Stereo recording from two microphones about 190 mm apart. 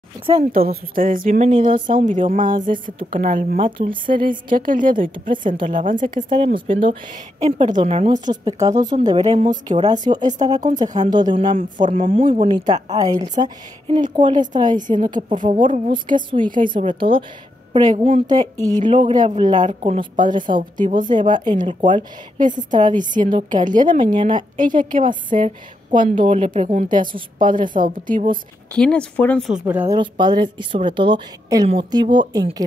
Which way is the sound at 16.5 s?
45° right (ahead or behind).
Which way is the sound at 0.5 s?
50° right (ahead or behind).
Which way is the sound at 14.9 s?
35° right (ahead or behind).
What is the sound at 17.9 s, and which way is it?
Speech, 40° right (ahead or behind).